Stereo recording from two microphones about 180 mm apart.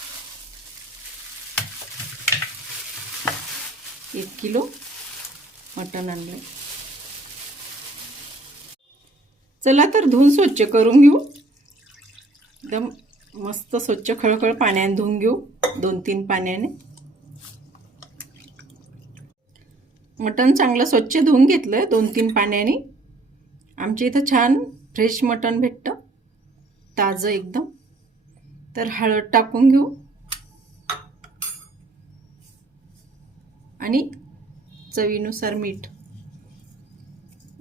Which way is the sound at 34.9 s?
50° right (ahead or behind).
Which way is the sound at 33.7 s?
55° right (ahead or behind).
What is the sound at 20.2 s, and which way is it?
Speech, 45° right (ahead or behind).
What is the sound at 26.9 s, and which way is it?
Speech, 50° right (ahead or behind).